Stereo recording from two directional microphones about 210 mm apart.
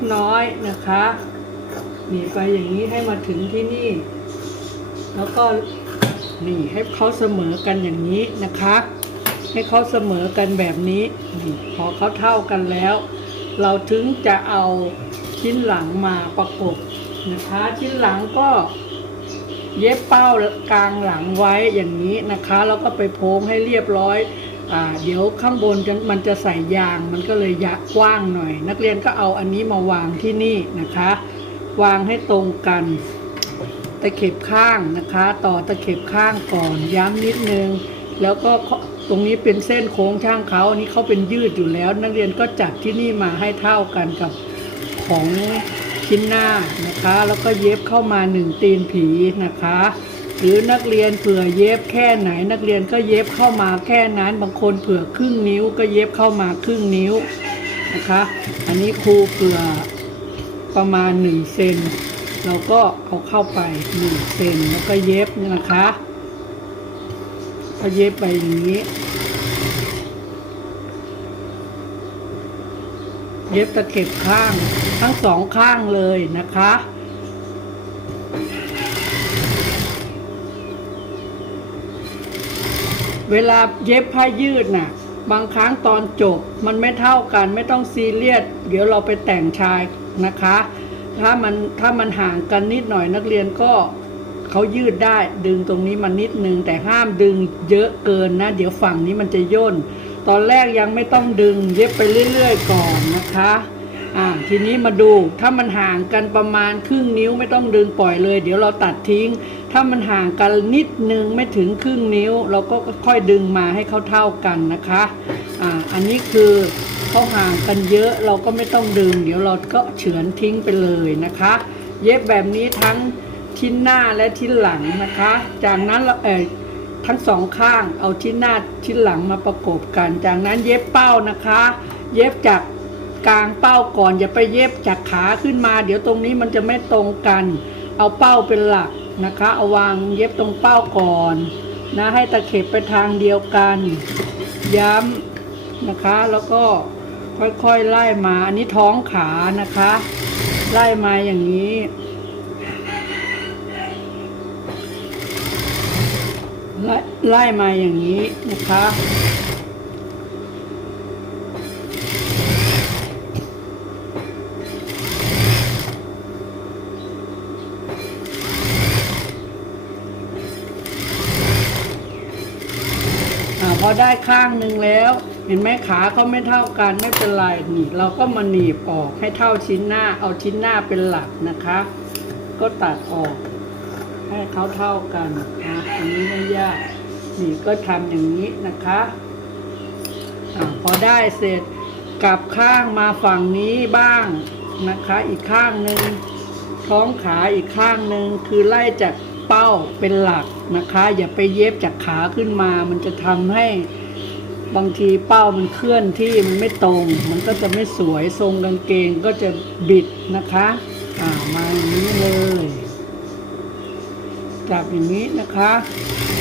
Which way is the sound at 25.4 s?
40° right (ahead or behind).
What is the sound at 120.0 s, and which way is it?
A woman's voice, 40° right (ahead or behind).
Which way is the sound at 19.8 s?
40° right (ahead or behind).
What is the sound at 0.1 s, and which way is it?
Speech, 40° right (ahead or behind).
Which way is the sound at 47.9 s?
40° right (ahead or behind).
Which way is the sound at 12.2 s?
40° right (ahead or behind).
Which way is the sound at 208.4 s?
40° right (ahead or behind).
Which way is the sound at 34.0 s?
40° right (ahead or behind).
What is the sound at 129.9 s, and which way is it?
A woman's voice, 40° right (ahead or behind).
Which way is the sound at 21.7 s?
40° right (ahead or behind).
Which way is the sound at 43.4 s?
35° right (ahead or behind).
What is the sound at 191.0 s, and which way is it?
Speech, 35° right (ahead or behind).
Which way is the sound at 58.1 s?
35° right (ahead or behind).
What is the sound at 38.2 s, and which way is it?
Speech, 40° right (ahead or behind).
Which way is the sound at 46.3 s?
35° right (ahead or behind).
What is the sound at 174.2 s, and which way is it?
Speech, 40° right (ahead or behind).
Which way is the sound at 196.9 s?
40° right (ahead or behind).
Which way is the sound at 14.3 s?
35° right (ahead or behind).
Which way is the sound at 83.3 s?
35° right (ahead or behind).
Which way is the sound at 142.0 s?
35° right (ahead or behind).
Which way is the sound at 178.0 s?
40° right (ahead or behind).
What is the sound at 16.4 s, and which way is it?
A woman's voice, 40° right (ahead or behind).